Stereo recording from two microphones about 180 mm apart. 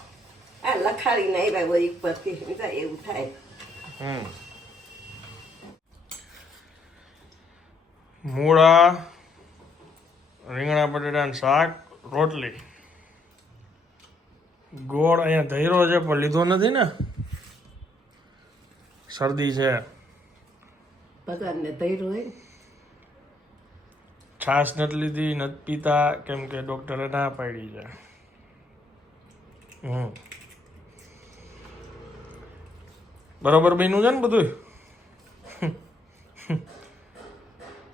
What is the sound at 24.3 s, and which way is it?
Speech, 10° right (ahead or behind).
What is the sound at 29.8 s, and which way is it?
Speech, 10° right (ahead or behind).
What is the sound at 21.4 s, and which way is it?
A woman's voice, centre (ahead or behind).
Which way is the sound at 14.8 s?
10° right (ahead or behind).